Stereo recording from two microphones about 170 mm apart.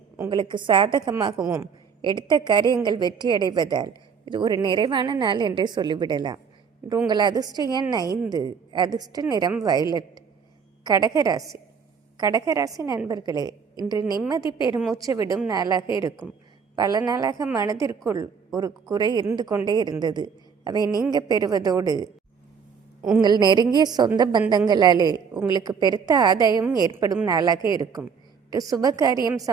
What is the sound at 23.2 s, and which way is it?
A woman's voice, 25° right (ahead or behind).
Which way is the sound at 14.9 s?
20° right (ahead or behind).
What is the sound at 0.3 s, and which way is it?
A woman's voice, 30° right (ahead or behind).